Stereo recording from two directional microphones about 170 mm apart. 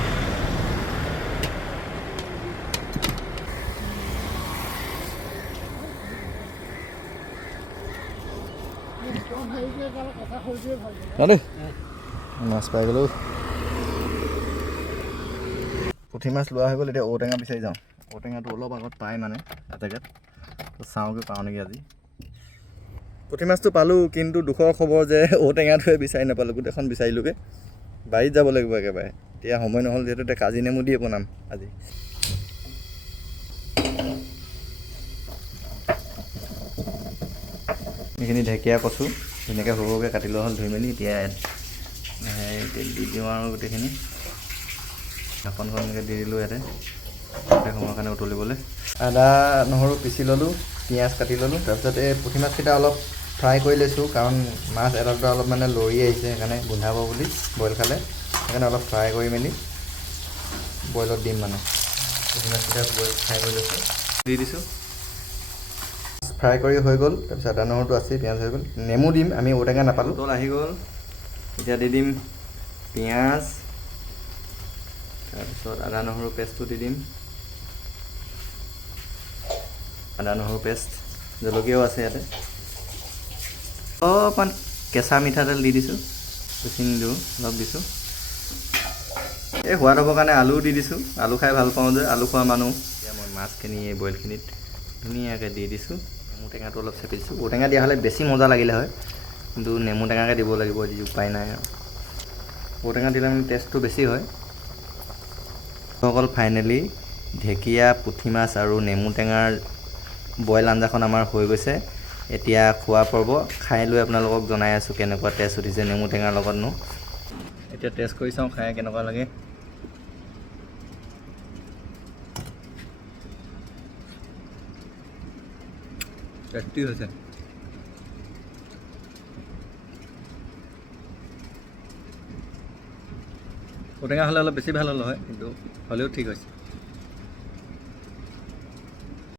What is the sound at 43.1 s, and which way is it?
Speech, 10° left (ahead or behind).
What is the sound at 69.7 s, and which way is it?
Speech, 10° left (ahead or behind).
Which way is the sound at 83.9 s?
15° left (ahead or behind).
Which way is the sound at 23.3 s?
15° right (ahead or behind).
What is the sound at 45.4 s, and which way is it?
Speech, 10° left (ahead or behind).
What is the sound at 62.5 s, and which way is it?
Speech, 15° right (ahead or behind).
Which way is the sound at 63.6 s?
Centre (ahead or behind).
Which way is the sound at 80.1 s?
20° left (ahead or behind).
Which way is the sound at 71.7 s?
15° left (ahead or behind).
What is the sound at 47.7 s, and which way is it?
A man's voice, 10° left (ahead or behind).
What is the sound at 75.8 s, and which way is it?
Speech, 15° left (ahead or behind).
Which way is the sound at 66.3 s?
10° left (ahead or behind).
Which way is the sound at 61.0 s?
5° left (ahead or behind).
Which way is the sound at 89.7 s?
15° left (ahead or behind).